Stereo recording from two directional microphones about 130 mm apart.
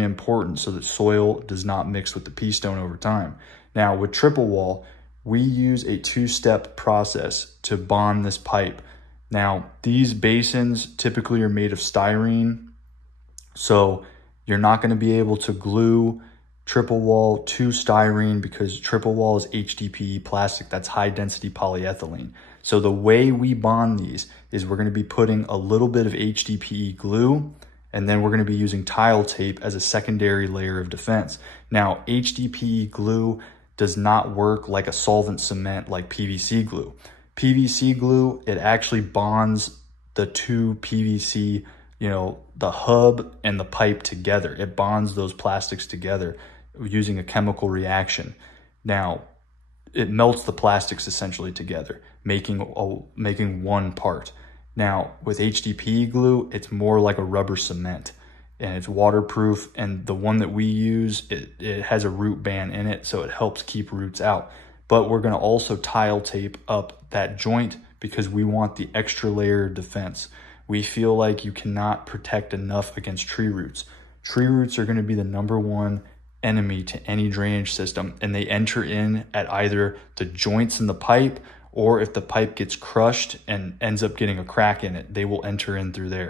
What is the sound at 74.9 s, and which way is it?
Speech, 10° left (ahead or behind).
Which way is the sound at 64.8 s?
15° left (ahead or behind).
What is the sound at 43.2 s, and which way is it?
Speech, 15° left (ahead or behind).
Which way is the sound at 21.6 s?
15° left (ahead or behind).